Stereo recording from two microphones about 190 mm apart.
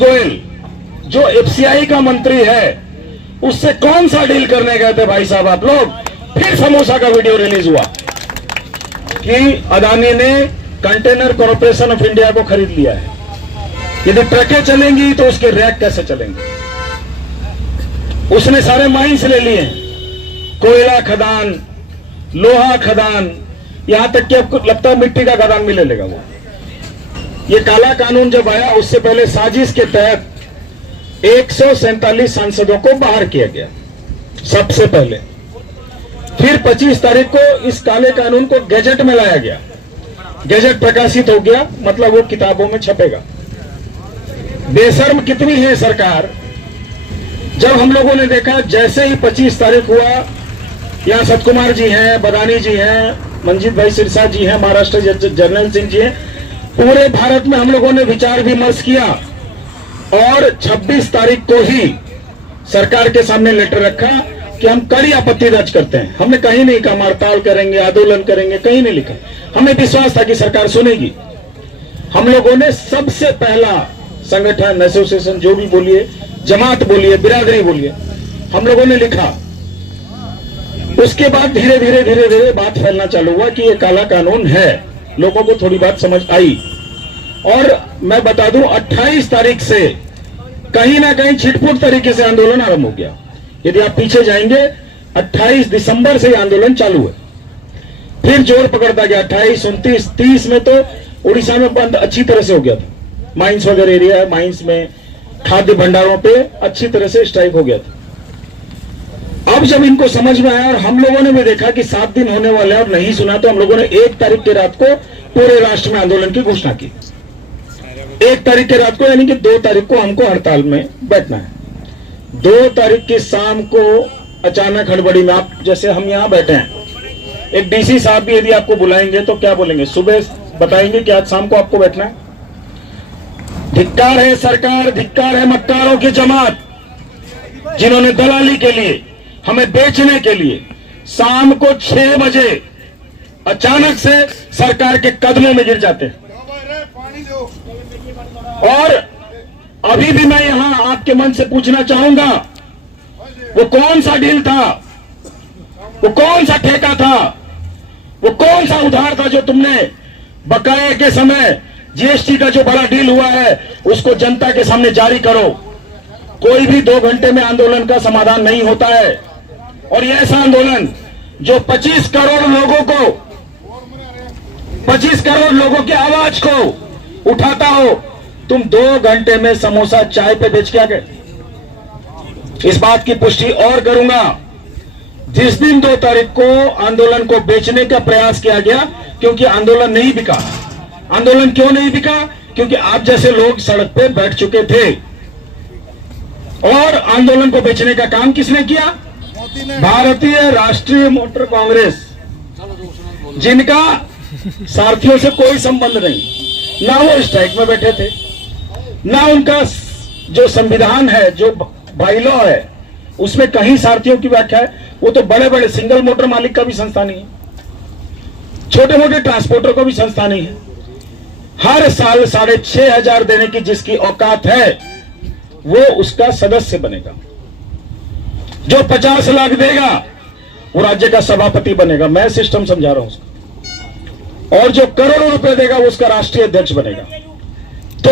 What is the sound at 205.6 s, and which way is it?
Speech, 50° left (ahead or behind).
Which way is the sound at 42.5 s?
45° left (ahead or behind).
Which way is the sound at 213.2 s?
35° left (ahead or behind).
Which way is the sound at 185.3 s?
65° left (ahead or behind).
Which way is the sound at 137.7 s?
35° left (ahead or behind).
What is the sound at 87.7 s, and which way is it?
A man's voice, 40° left (ahead or behind).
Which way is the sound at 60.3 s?
55° left (ahead or behind).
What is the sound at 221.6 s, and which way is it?
A man's voice, 40° left (ahead or behind).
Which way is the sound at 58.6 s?
55° left (ahead or behind).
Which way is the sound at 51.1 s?
55° left (ahead or behind).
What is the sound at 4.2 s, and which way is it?
A man's voice, 35° left (ahead or behind).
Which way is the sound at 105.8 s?
55° left (ahead or behind).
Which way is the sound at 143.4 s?
35° left (ahead or behind).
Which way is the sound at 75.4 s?
35° left (ahead or behind).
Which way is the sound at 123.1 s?
60° left (ahead or behind).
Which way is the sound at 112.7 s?
60° left (ahead or behind).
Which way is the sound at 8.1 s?
40° right (ahead or behind).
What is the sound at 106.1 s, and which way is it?
Speech, 40° left (ahead or behind).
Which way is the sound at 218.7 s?
35° left (ahead or behind).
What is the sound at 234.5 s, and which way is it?
A man's voice, 35° left (ahead or behind).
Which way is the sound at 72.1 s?
35° left (ahead or behind).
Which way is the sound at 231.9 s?
45° left (ahead or behind).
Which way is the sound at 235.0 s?
60° left (ahead or behind).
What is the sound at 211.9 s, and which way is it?
Speech, 60° left (ahead or behind).